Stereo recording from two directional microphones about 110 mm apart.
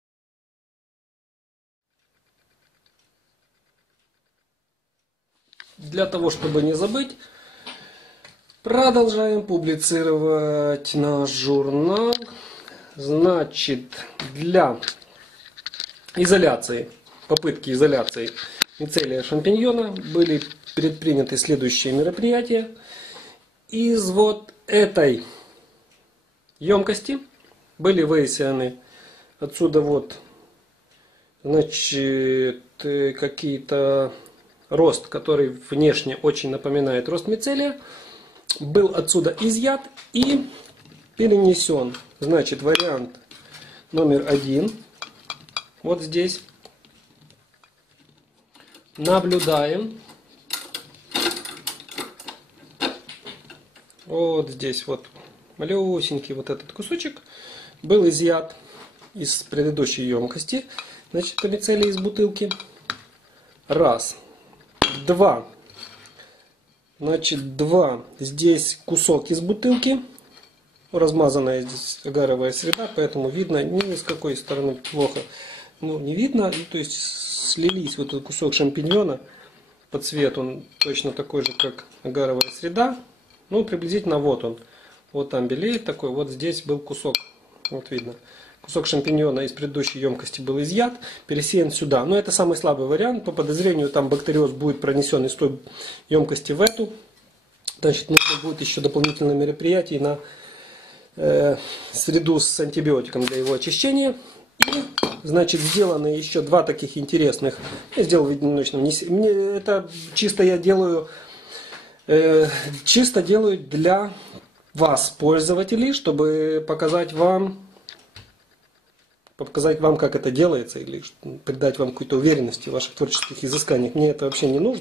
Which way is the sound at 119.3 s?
60° right (ahead or behind).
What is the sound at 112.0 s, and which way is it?
Speech, 50° right (ahead or behind).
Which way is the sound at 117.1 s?
10° right (ahead or behind).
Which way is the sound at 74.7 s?
45° right (ahead or behind).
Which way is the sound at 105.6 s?
30° right (ahead or behind).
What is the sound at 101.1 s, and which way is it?
Speech, 45° right (ahead or behind).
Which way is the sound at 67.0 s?
55° right (ahead or behind).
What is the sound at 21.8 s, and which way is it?
Speech, 35° right (ahead or behind).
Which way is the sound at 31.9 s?
35° right (ahead or behind).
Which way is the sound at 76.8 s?
60° right (ahead or behind).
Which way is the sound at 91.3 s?
45° right (ahead or behind).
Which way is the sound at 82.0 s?
15° right (ahead or behind).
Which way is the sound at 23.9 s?
40° right (ahead or behind).